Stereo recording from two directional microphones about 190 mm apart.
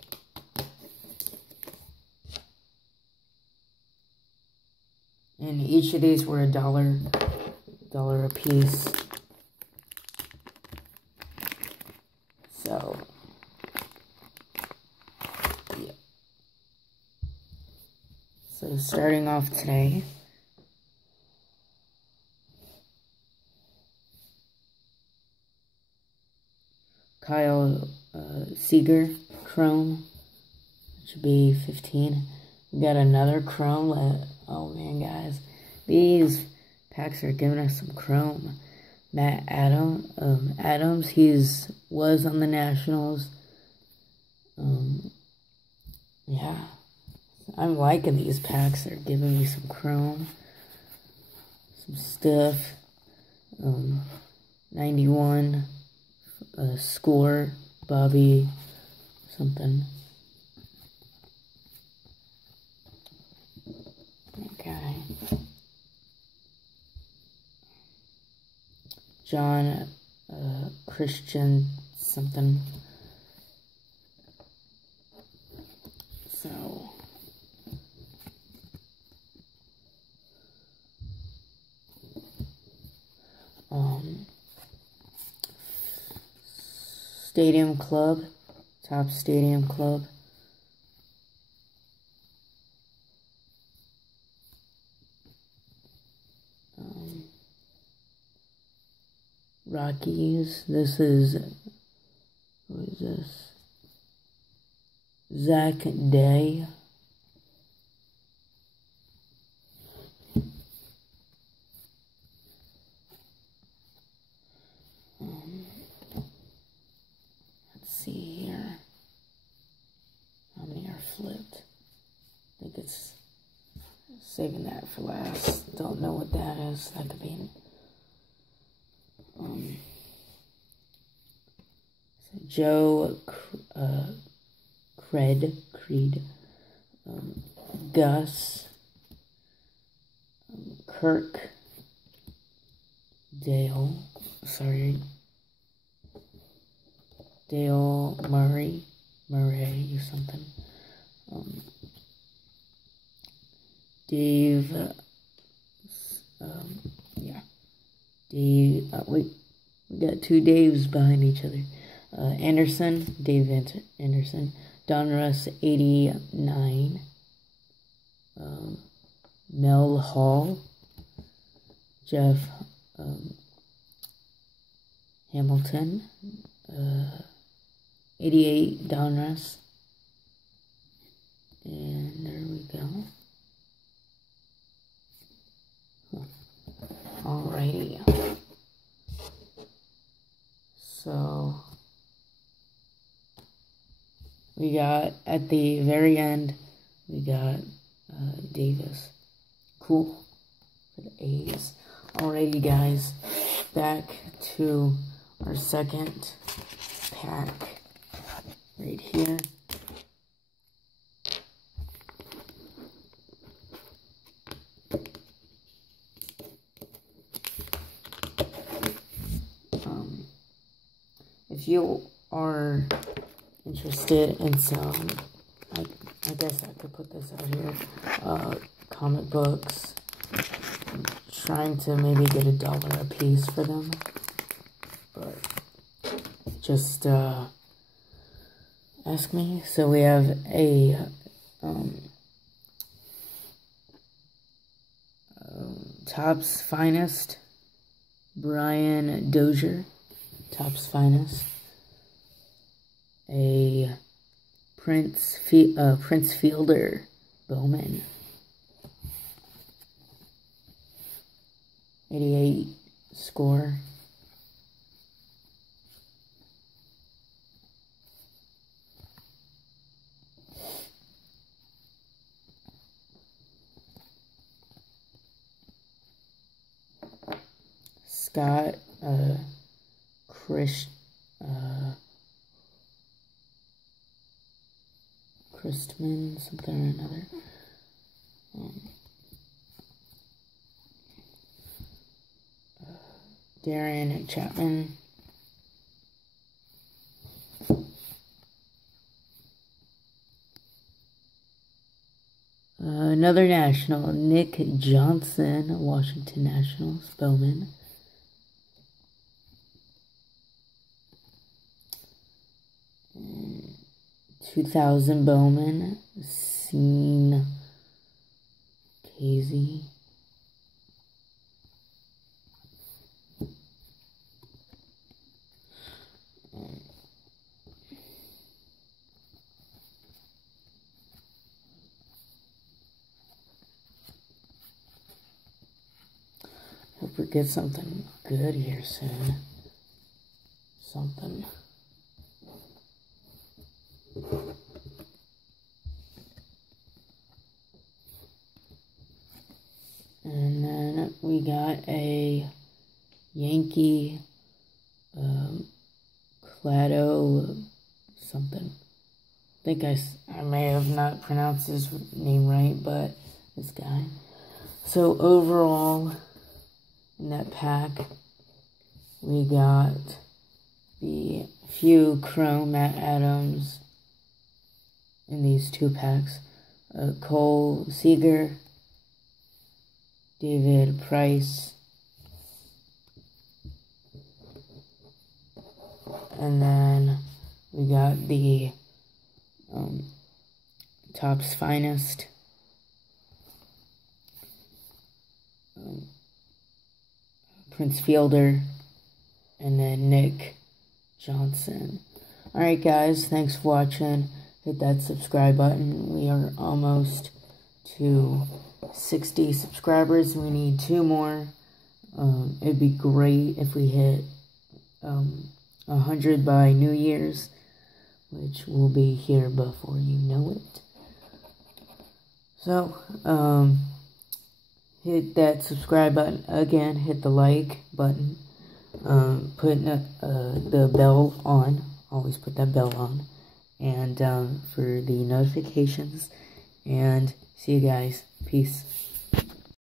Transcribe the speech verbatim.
And each of these were a dollar, dollar a piece. So, yeah. So starting off today, Kyle uh, Seager Chrome, should be fifteen. We got another Chrome. Let, oh man, guys, these packs are giving us some Chrome. Matt Adam, um, Adams, he's was on the Nationals. Um, yeah, I'm liking these packs. They're giving me some Chrome, some stuff. Um, ninety-one, uh, score, Bobby, something. Okay. John uh, Christian something. So um Stadium Club, Top Stadium Club. Um, Rockies. This is, what is this? Zach Day. Um, let's see here. How many are flipped? I think it's saving that for last. Don't know what that is. That could be. Um, so Joe uh, Cred, Creed, um, Gus, um, Kirk, Dale, sorry, Dale Murray, Murray, something, um, Dave, uh, um, yeah. Dave, uh, wait, we got two Daves behind each other. Uh, Anderson, Dave Anderson, Donruss eighty-nine, um, Mel Hall, Jeff um, Hamilton, uh, eighty-eight Donruss, and there we go. Alrighty. So we got at the very end, we got uh, Davis. Cool for the A's. Alrighty, guys, back to our second pack right here. if you are interested in some, I, I guess I could put this out here, uh, comic books, I'm trying to maybe get a dollar a piece for them, but just uh, ask me. So we have a um, um, Topps Finest, Brian Dozier, Topps Finest, a Prince Fe uh, Prince Fielder Bowman, eighty-eight score, Scott uh, Chris uh, Christman, something or another. Um, uh, Darren Chapman. Uh, another National, Nick Johnson, Washington Nationals, Bowman. two thousand Bowman, Sean Casey. Hope we get something good here soon. Something. And then we got a Yankee um, Clado something. I think I, I may have not pronounced his name right, but this guy. So overall, in that pack, we got the few Chrome Matt Adams in these two packs. Uh, Cole Seager, David Price, and then we got the um, Topps Finest, um, Prince Fielder, and then Nick Johnson. Alright guys, thanks for watching. Hit that subscribe button. We are almost to sixty subscribers. We need two more. Um, it'd be great if we hit um, one hundred by New Year's, which will be here before you know it. So, um, hit that subscribe button again. Hit the like button. Um, put uh, the bell on. Always put that bell on. And um, for the notifications. And see you guys. Peace.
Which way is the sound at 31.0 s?
5° left (ahead or behind).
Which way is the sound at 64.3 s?
Centre (ahead or behind).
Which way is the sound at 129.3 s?
30° left (ahead or behind).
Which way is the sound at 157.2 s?
5° left (ahead or behind).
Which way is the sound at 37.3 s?
Centre (ahead or behind).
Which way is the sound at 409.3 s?
20° left (ahead or behind).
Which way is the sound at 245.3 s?
5° left (ahead or behind).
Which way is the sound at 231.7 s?
5° left (ahead or behind).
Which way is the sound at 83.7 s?
Centre (ahead or behind).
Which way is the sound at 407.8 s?
15° left (ahead or behind).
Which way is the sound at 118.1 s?
15° left (ahead or behind).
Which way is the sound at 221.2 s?
Centre (ahead or behind).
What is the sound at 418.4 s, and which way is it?
Speech, centre (ahead or behind).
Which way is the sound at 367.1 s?
10° left (ahead or behind).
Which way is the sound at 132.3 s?
Centre (ahead or behind).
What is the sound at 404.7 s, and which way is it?
Speech, 10° left (ahead or behind).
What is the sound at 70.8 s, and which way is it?
Speech, 5° right (ahead or behind).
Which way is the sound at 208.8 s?
5° left (ahead or behind).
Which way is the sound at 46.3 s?
15° left (ahead or behind).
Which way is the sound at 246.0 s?
Centre (ahead or behind).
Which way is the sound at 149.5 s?
Centre (ahead or behind).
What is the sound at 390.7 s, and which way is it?
Speech, 5° left (ahead or behind).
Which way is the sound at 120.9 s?
5° left (ahead or behind).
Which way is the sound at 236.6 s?
5° left (ahead or behind).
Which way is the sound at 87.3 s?
5° left (ahead or behind).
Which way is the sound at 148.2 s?
15° left (ahead or behind).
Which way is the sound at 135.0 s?
Centre (ahead or behind).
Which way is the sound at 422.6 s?
Centre (ahead or behind).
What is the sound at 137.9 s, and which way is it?
Speech, 5° left (ahead or behind).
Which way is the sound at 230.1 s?
Centre (ahead or behind).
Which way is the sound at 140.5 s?
5° left (ahead or behind).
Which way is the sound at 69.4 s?
5° right (ahead or behind).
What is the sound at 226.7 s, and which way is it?
Speech, centre (ahead or behind).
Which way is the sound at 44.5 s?
5° left (ahead or behind).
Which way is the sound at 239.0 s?
Centre (ahead or behind).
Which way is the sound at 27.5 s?
20° left (ahead or behind).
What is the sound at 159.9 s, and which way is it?
Speech, centre (ahead or behind).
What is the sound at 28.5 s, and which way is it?
Speech, centre (ahead or behind).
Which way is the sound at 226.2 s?
5° right (ahead or behind).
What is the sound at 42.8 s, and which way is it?
Speech, 20° left (ahead or behind).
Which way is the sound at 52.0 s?
Centre (ahead or behind).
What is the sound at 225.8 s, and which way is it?
Crumpling, 10° left (ahead or behind).